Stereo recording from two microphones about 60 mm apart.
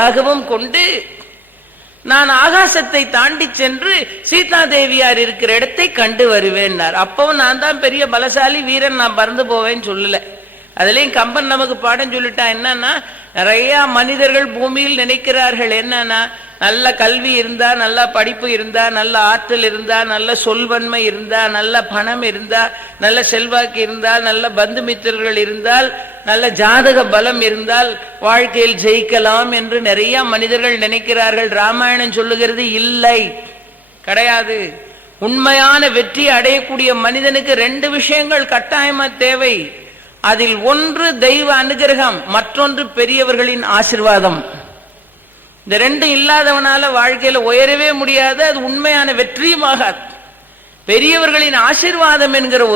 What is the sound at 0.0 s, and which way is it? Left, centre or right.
A woman's voice, right.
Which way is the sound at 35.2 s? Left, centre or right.
Right.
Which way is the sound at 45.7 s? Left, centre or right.
Right.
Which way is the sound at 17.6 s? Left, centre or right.
Right.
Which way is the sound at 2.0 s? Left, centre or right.
Right.